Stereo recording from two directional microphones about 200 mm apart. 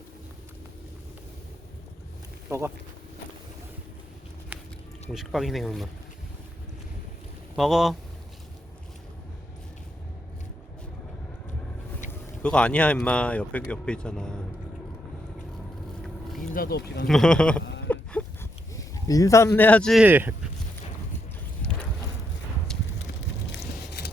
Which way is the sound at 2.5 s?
15° right (ahead or behind).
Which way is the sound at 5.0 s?
Centre (ahead or behind).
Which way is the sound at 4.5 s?
5° right (ahead or behind).